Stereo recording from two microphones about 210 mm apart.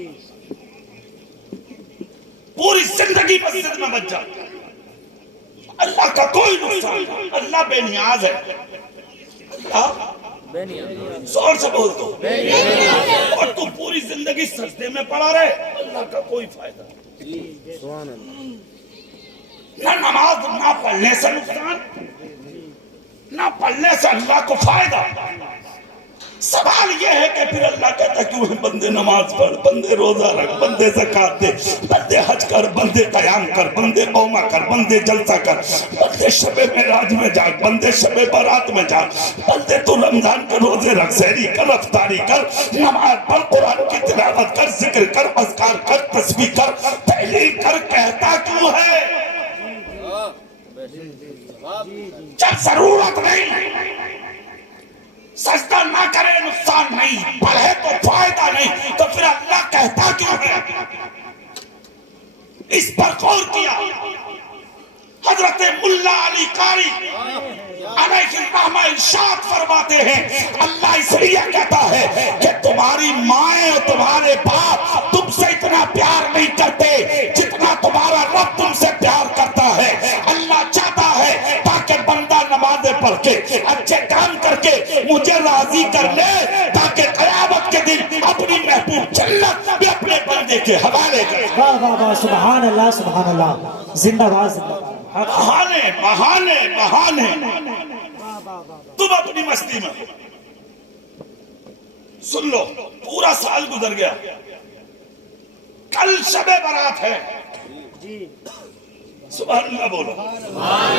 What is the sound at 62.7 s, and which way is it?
Speech, 35° right (ahead or behind).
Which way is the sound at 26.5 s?
35° right (ahead or behind).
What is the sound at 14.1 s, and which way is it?
Speech, 35° right (ahead or behind).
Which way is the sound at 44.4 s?
35° right (ahead or behind).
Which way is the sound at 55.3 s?
35° right (ahead or behind).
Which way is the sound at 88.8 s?
35° right (ahead or behind).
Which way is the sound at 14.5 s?
10° right (ahead or behind).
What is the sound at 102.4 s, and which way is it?
A man's voice, 35° right (ahead or behind).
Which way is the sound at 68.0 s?
35° right (ahead or behind).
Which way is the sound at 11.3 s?
35° right (ahead or behind).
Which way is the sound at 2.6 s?
35° right (ahead or behind).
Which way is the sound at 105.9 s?
35° right (ahead or behind).